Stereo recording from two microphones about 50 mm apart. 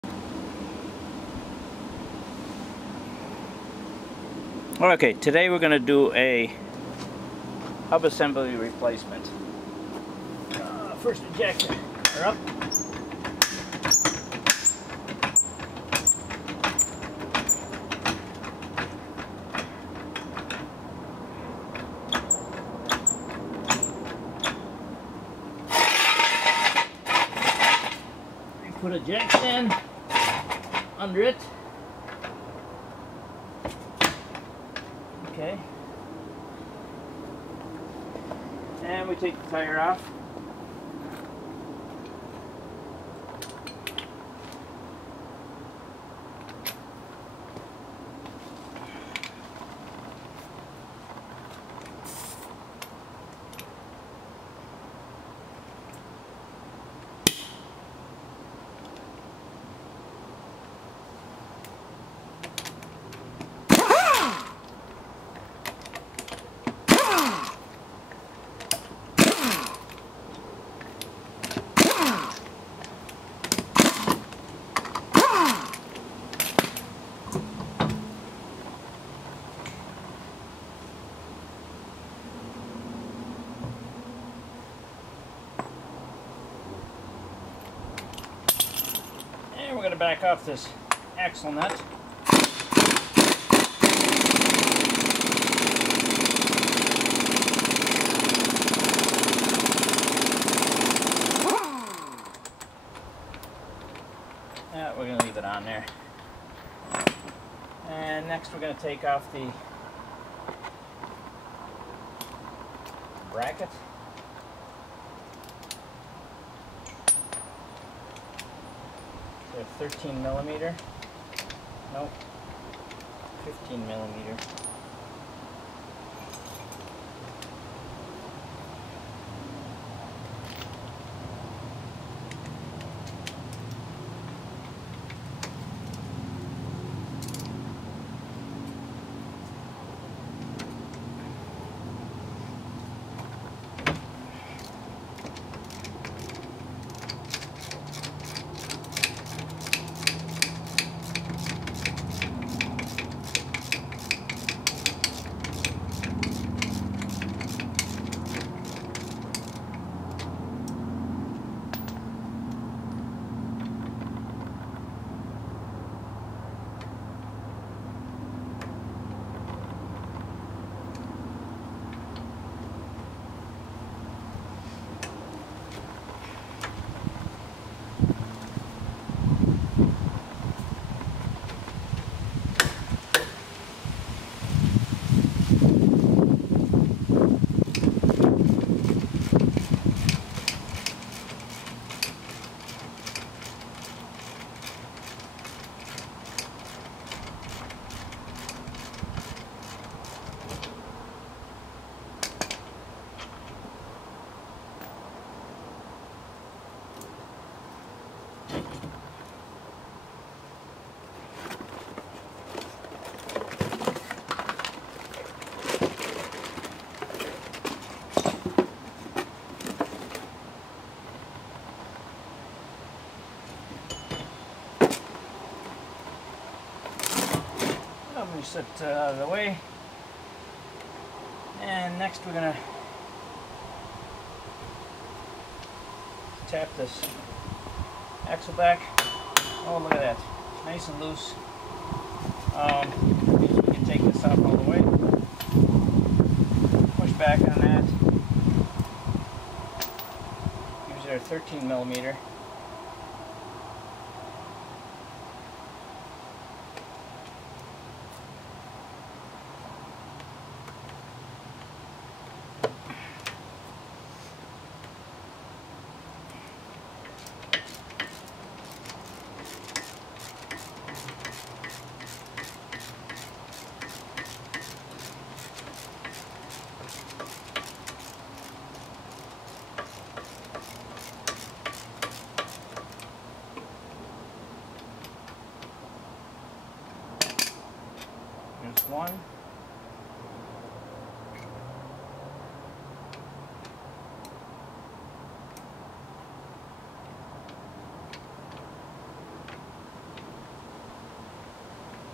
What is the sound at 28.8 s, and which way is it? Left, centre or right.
Dishes, left.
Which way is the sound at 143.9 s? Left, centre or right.
Centre.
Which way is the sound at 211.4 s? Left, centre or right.
Centre.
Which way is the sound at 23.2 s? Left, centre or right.
Left.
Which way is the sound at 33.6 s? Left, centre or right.
Centre.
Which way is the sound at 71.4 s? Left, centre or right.
Centre.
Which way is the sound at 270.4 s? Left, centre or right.
Centre.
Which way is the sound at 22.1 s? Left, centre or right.
Left.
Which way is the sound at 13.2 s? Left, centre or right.
Left.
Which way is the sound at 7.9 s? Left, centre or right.
Left.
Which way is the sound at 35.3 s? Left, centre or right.
Left.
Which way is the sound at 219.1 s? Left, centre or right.
Centre.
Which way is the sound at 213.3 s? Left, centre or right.
Centre.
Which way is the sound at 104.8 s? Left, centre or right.
Centre.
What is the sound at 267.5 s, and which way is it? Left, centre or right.
Tick-tock, centre.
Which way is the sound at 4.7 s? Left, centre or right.
Centre.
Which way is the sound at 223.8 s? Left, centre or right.
Centre.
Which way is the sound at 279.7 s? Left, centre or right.
Centre.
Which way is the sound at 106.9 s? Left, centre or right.
Centre.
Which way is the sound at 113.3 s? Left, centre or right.
Centre.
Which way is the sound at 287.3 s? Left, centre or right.
Centre.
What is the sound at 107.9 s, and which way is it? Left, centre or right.
Vehicle, centre.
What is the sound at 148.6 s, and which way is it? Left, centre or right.
Scissors, centre.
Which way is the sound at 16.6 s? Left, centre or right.
Left.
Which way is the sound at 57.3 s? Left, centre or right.
Centre.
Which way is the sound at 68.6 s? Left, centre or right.
Centre.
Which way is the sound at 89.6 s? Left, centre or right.
Centre.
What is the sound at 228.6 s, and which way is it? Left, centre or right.
Speech, centre.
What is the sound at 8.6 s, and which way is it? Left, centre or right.
Speech, left.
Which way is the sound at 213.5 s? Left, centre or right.
Centre.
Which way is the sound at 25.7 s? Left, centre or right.
Left.